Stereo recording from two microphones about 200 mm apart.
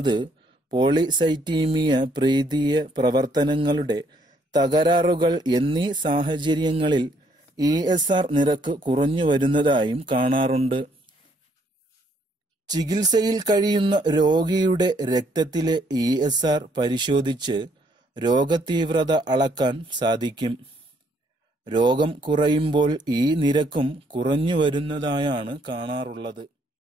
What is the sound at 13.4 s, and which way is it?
Speech, 20° right (ahead or behind).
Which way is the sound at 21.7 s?
20° right (ahead or behind).